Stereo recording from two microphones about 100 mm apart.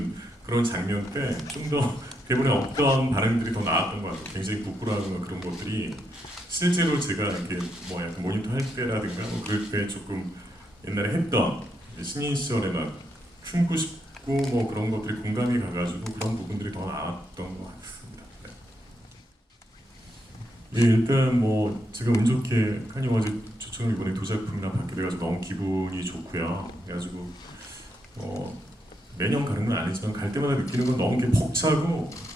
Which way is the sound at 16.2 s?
30° right (ahead or behind).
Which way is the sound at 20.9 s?
30° right (ahead or behind).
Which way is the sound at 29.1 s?
30° right (ahead or behind).